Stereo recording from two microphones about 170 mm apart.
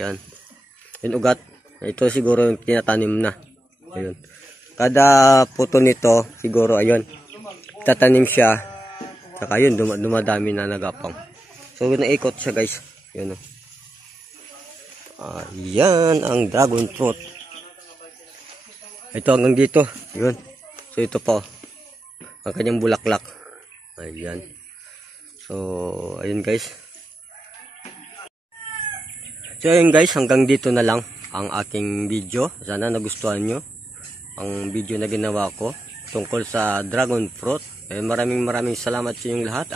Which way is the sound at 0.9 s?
5° left (ahead or behind).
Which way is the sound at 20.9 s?
5° left (ahead or behind).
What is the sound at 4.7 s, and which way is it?
A man's voice, 15° left (ahead or behind).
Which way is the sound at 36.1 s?
15° right (ahead or behind).